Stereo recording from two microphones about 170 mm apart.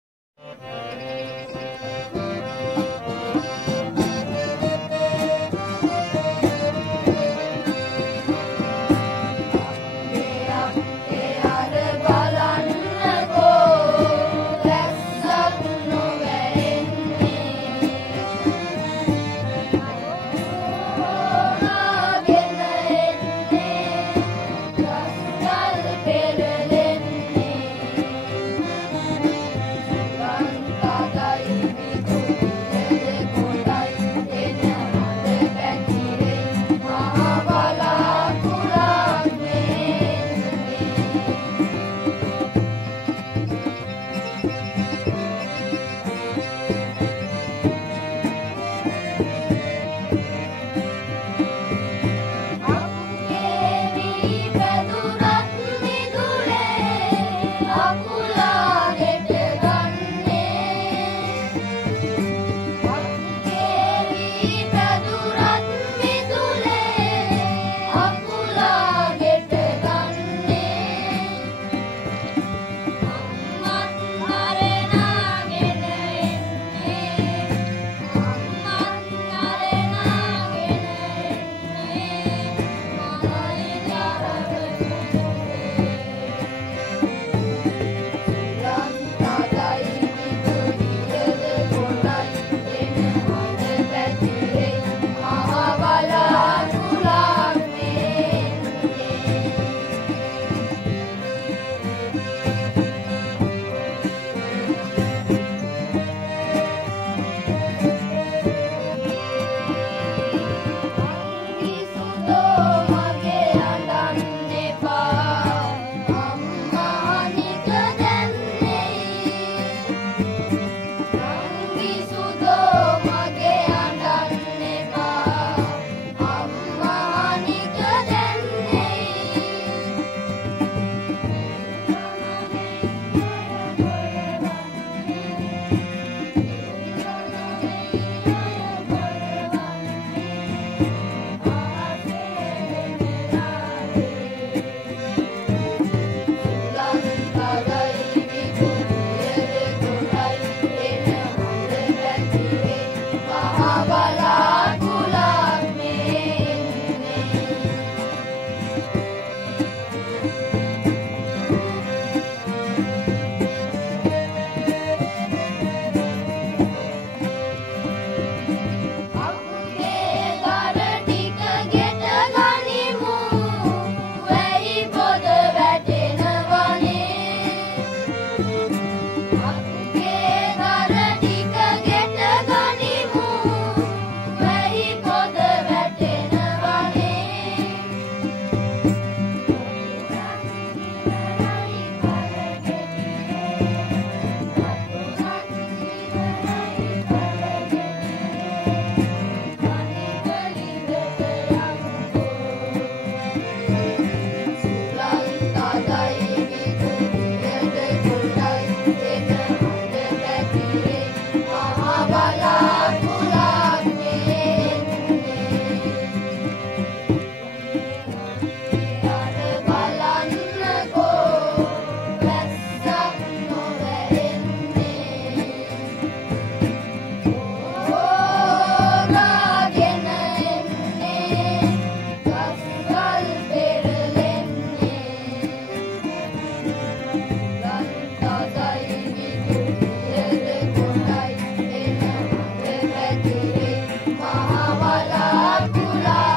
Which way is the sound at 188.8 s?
35° left (ahead or behind).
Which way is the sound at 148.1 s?
40° left (ahead or behind).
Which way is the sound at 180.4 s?
15° left (ahead or behind).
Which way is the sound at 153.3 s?
10° left (ahead or behind).